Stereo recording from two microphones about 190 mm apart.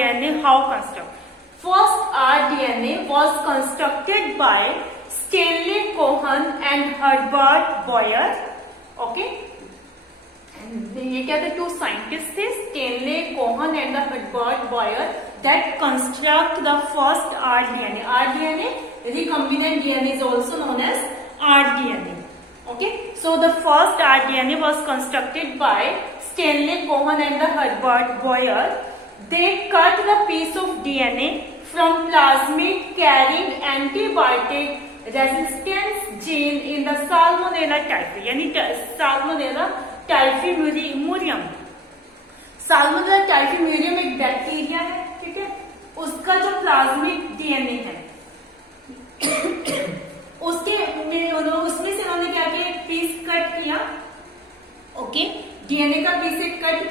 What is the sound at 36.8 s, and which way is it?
A woman's voice, 10° right (ahead or behind).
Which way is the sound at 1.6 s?
Centre (ahead or behind).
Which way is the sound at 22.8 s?
20° right (ahead or behind).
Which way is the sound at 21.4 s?
35° right (ahead or behind).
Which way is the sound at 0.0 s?
10° right (ahead or behind).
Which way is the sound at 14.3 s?
10° right (ahead or behind).